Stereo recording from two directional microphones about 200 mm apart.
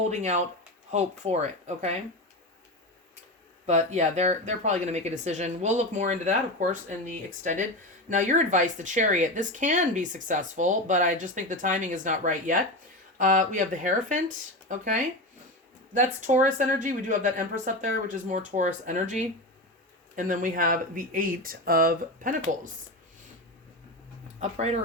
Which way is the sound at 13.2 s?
40° right (ahead or behind).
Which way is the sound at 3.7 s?
35° right (ahead or behind).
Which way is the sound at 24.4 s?
35° right (ahead or behind).